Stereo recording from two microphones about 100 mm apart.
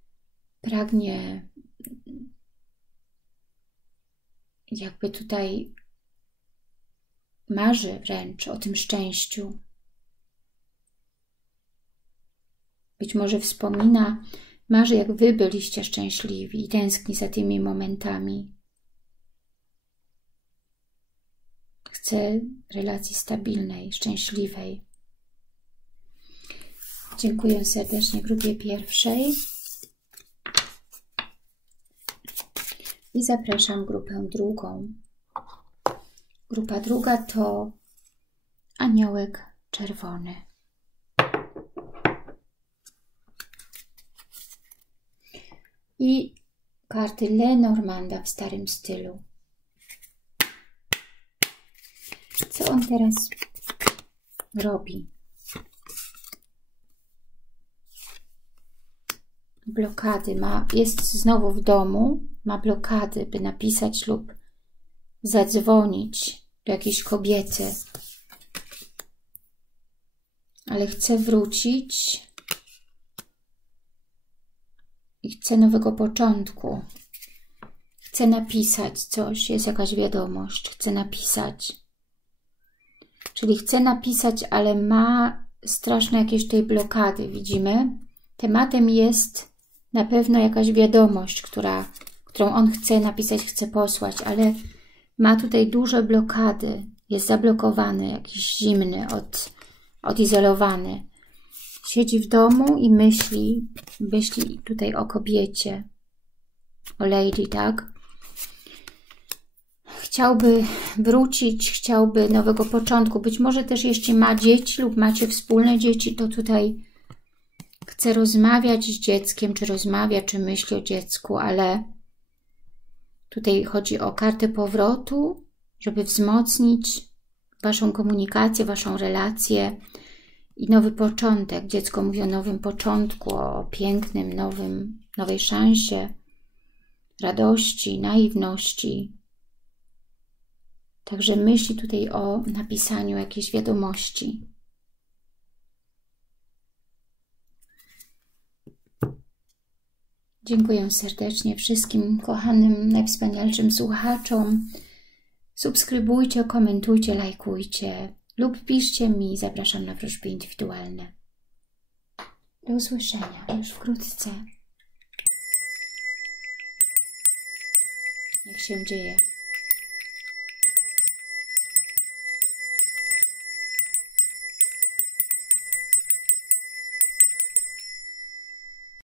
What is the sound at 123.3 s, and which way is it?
Speech, 50° right (ahead or behind).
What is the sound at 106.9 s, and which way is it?
Speech, 45° right (ahead or behind).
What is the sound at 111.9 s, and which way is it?
Speech, 50° right (ahead or behind).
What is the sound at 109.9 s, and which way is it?
Speech, 50° right (ahead or behind).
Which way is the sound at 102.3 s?
40° right (ahead or behind).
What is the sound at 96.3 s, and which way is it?
Speech, 50° right (ahead or behind).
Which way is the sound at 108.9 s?
15° left (ahead or behind).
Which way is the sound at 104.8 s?
45° right (ahead or behind).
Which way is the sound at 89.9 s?
55° right (ahead or behind).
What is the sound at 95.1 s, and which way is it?
A woman's voice, 45° right (ahead or behind).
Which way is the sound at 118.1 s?
50° right (ahead or behind).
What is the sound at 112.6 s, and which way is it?
Speech, 40° right (ahead or behind).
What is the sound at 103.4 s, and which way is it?
Speech, centre (ahead or behind).